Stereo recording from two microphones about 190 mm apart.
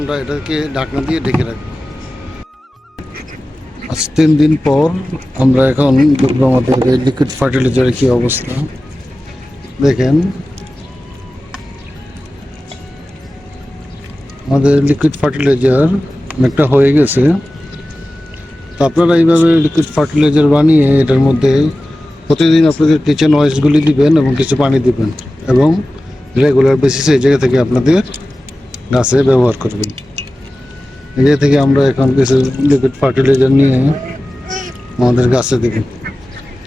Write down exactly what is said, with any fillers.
আমরা এটাকে ঢাকনা দিয়ে ঢেকে রাখবো। আজ তিন দিন পর আমরা এখন দেখবো আমাদের এই লিকুইড ফার্টিলাইজারের কি অবস্থা। দেখেন আমাদের লিকুইড ফার্টিলাইজার অনেকটা হয়ে গেছে। তো আপনারা এইভাবে লিকুইড ফার্টিলাইজার বানিয়ে এটার মধ্যে প্রতিদিন আপনাদের কিচেন ওয়েস্টগুলি দিবেন এবং কিছু পানি দিবেন এবং রেগুলার বেসিসে এই জায়গা থেকে আপনাদের গাছে ব্যবহার করবেন। এই জায়গা থেকে আমরা এখন কিছু লিকুইড ফার্টিলাইজার নিয়ে আমাদের গাছে দেবেন।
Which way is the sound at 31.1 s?
5° right (ahead or behind).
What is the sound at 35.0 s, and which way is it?
Speech, 5° right (ahead or behind).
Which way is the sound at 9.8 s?
5° right (ahead or behind).